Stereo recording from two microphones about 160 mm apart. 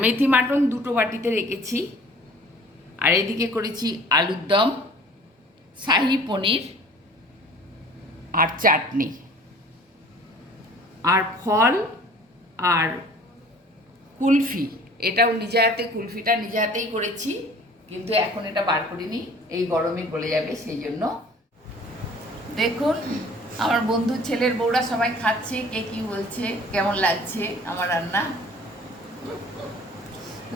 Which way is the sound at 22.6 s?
Centre (ahead or behind).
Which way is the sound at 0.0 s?
10° right (ahead or behind).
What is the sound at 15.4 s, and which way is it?
A woman's voice, 90° right.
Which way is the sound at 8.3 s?
60° right (ahead or behind).